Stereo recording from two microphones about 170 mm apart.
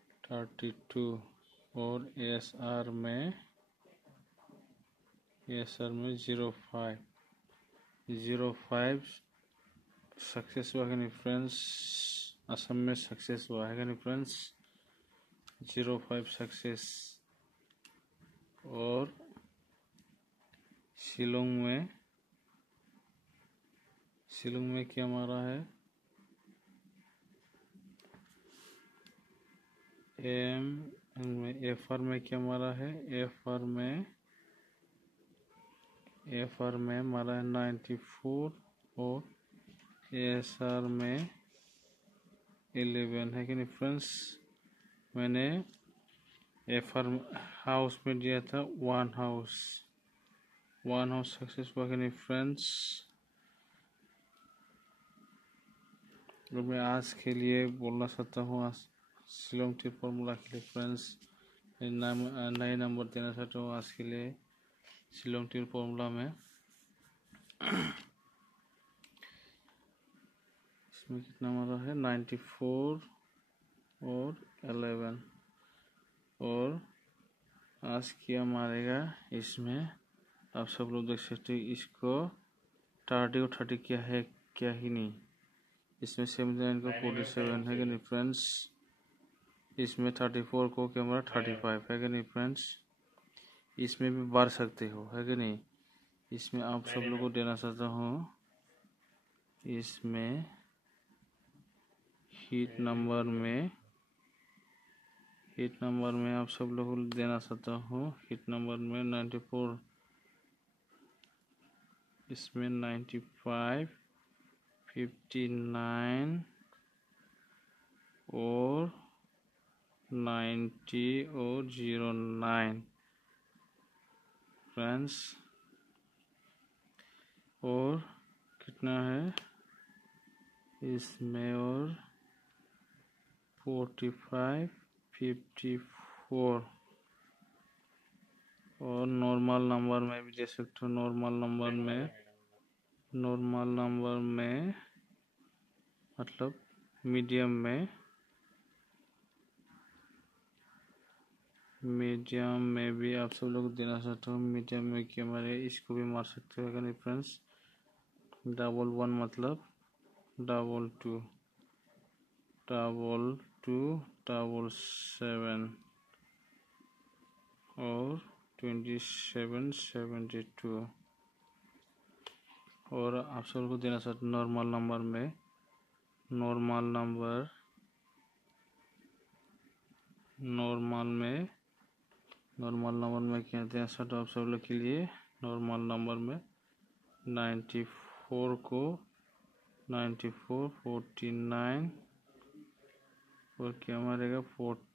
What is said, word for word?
Thirty two और S R में S R में zero five zero five success हुआ है नहीं फ्रेंड्स, असम में सक्सेस हुआ है नहीं फ्रेंड्स, ज़ीरो फाइव सक्सेस। और शिलोंग में शिलोंग में क्या मारा है, एम में एफ आर में क्या मारा है, एफ आर में एफ आर में मारा है नाइन्टी फोर और एस आर में इलेवन है कि नहीं फ्रेंड्स। मैंने एफ आर हाउस में दिया था one house one house success हुआ कि नहीं फ्रेंड्स। और मैं आज के लिए बोलना चाहता हूँ, आज शिलोंग ट्रिप फॉर्मूला के लिए फ्रेंड्स नए नंबर देना चाहता हूँ आज के लिए शिलोंग ट्रिप फॉर्मूला में। इसमें कितना मारा है, नाइन्टी फोर और इलेवन। और आज क्या मारेगा इसमें आप सब लोग देख सकते हो, इसको थर्टी और थर्टी क्या है क्या ही नहीं, इसमें सेवेंटी नाइन को फोर्टी सेवन है कि नहीं फ्रेंड्स, इसमें थर्टी फोर को क्या मारा थर्टी फाइव है कि नहीं फ्रेंड्स। इसमें भी बढ़ सकते हो है कि नहीं, इसमें आप सब लोग को देना चाहता हूँ, इसमें हीट नंबर में हीट नंबर में आप सब लोग को देना चाहता हूँ, हीट नंबर में नाइन्टी फोर, इसमें नाइन्टी फाइव, फिफ्टी नाइन और नाइन्टी और ज़ीरो नाइन फ्रेंड्स। और कितना है इसमें, और फोर्टी फाइव, फिफ्टी फोर और नॉर्मल नंबर में भी दे सकते हो, नॉर्मल नंबर में नॉर्मल नंबर में मतलब मीडियम में मीडियम में भी आप सब लोग देना चाहते हो, मीडियम में क्या मारे, इसको भी मार सकते हो नहीं फ्रेंड्स। डबल वन मतलब double two, double two, double seven और ट्वेंटी सेवन, सेवेंटी टू। और आप सब को देना चाहते नॉर्मल नंबर में, नॉर्मल नंबर नॉर्मल में नॉर्मल नंबर में क्या देना चाहते आप सब लोग के लिए, नॉर्मल नंबर में नाइन्टी फोर को नाइन्टी फोर, फोर्टी नाइन और क्या मारेगा फोर्टी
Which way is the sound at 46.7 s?
10° right (ahead or behind).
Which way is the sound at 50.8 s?
5° right (ahead or behind).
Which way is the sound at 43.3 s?
10° right (ahead or behind).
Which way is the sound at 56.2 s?
20° right (ahead or behind).